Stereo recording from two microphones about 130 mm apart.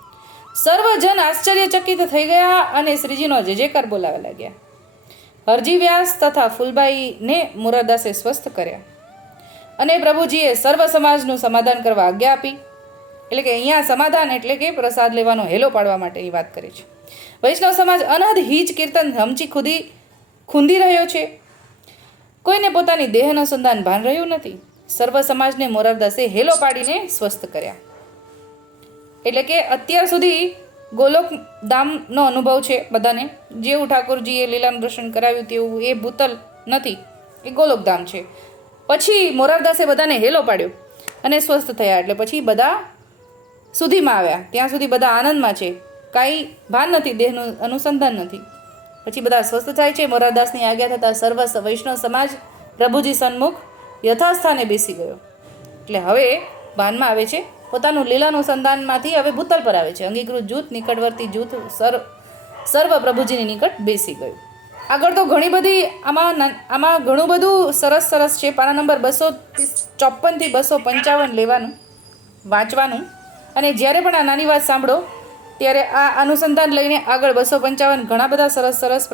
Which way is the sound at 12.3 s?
30° right (ahead or behind).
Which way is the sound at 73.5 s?
25° right (ahead or behind).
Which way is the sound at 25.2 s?
25° right (ahead or behind).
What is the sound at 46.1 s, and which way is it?
A woman's voice, 30° right (ahead or behind).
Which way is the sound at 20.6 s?
70° right (ahead or behind).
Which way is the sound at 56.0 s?
70° right (ahead or behind).